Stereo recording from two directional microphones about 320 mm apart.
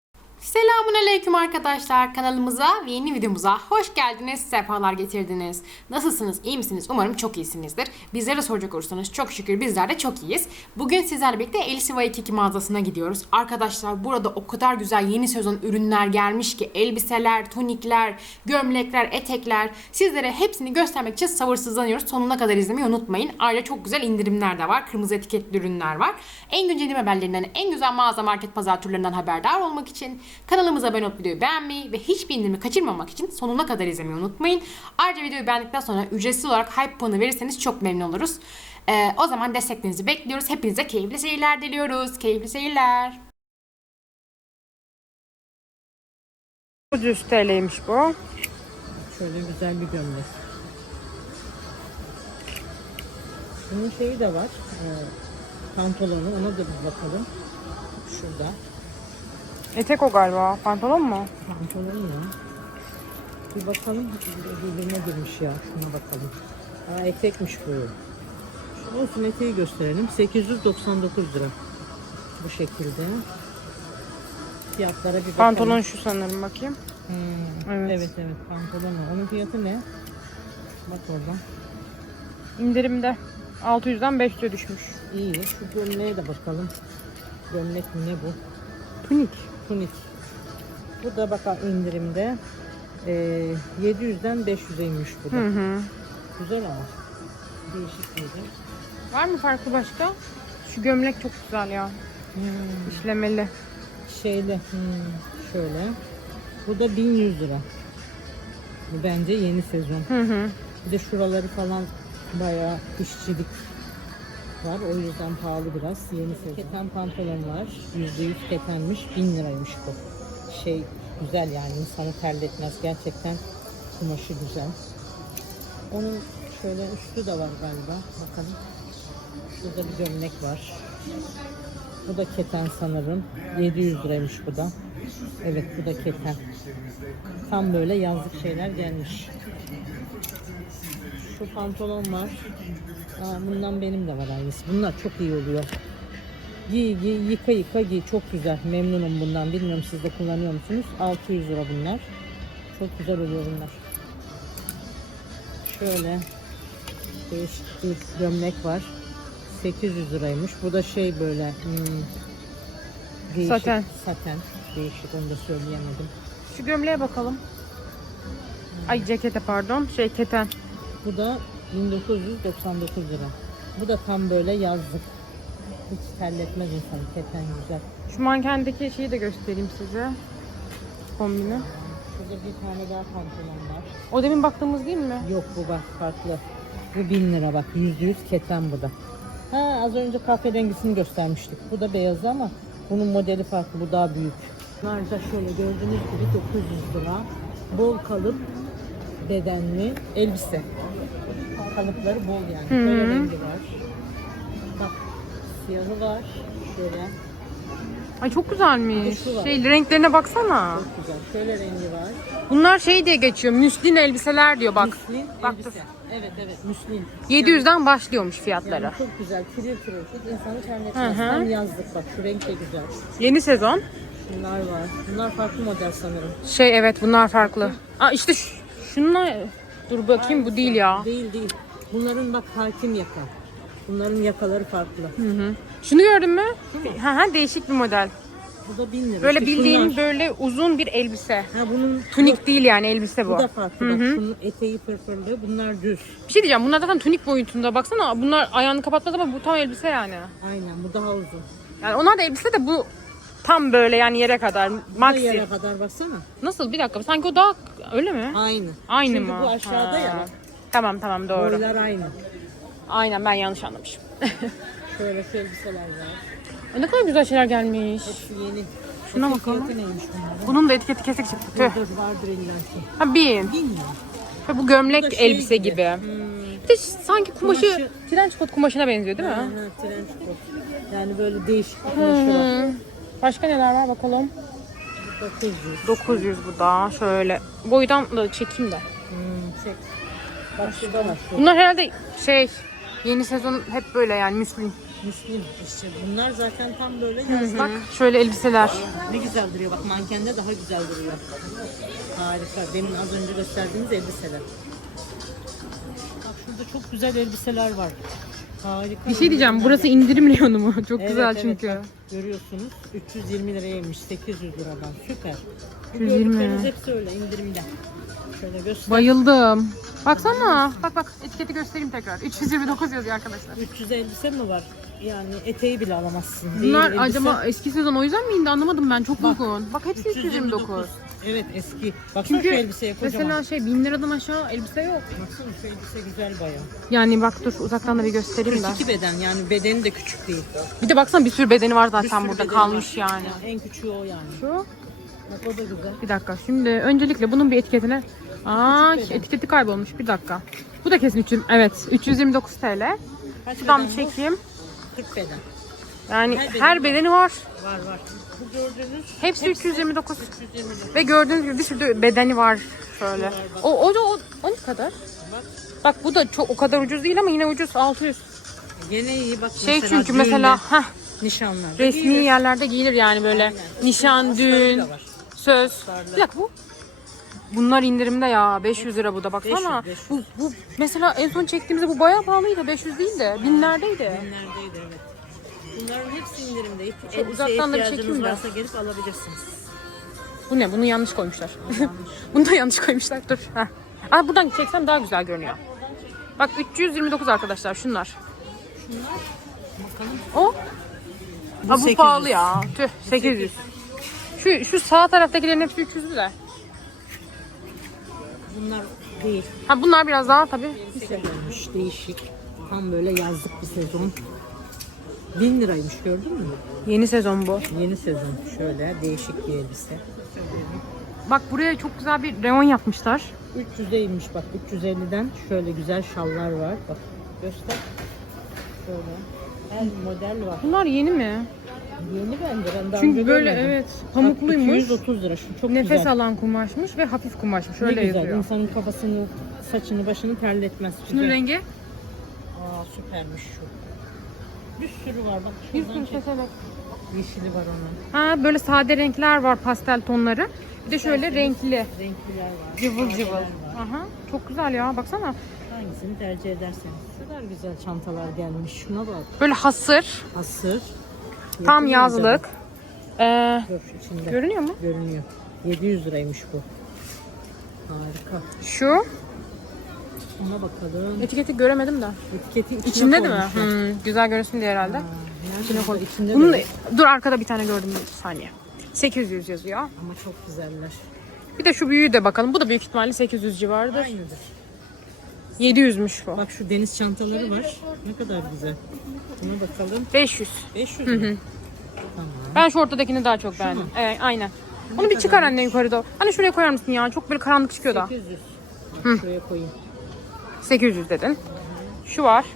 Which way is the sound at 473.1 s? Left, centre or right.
Centre.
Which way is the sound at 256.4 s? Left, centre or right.
Centre.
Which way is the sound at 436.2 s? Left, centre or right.
Centre.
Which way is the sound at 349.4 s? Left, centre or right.
Centre.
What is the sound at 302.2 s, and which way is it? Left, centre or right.
A woman's voice, right.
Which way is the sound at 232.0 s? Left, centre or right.
Centre.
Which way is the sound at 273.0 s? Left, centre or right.
Centre.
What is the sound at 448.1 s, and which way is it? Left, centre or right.
Speech, centre.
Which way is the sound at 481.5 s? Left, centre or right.
Centre.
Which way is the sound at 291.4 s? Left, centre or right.
Centre.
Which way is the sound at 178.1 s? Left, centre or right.
Centre.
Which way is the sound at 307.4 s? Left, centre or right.
Left.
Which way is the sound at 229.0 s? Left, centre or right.
Centre.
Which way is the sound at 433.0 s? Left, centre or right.
Centre.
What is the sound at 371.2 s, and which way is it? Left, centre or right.
Music, left.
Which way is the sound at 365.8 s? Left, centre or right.
Centre.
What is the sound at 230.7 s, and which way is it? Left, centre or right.
A woman's voice, centre.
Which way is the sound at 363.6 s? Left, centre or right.
Centre.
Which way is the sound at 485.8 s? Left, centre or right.
Centre.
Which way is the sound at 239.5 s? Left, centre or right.
Right.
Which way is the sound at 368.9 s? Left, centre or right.
Left.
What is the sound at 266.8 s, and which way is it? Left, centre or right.
A woman's voice, centre.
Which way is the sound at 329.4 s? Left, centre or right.
Centre.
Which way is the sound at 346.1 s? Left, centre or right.
Centre.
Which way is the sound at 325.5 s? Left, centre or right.
Left.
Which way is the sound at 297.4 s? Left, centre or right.
Centre.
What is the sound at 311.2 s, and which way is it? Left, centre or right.
A woman's voice, centre.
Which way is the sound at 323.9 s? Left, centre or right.
Left.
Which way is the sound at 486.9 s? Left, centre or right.
Right.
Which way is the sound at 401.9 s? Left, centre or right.
Centre.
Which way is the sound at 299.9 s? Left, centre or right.
Right.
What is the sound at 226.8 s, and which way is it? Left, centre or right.
Speech, centre.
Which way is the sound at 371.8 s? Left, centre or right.
Centre.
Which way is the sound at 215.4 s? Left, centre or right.
Centre.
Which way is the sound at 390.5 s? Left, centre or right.
Centre.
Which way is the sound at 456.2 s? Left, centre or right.
Left.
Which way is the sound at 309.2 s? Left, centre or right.
Centre.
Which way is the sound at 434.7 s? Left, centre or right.
Centre.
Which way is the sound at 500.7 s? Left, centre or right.
Centre.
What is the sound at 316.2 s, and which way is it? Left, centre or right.
Speech, centre.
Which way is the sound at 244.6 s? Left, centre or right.
Right.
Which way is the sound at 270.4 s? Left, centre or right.
Centre.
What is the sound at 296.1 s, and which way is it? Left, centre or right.
A woman's voice, right.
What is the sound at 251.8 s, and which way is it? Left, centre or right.
Speech, centre.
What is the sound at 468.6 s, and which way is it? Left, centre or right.
Speech, centre.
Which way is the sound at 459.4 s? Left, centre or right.
Centre.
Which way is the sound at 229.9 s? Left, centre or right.
Centre.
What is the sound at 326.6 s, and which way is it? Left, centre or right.
A woman's voice, centre.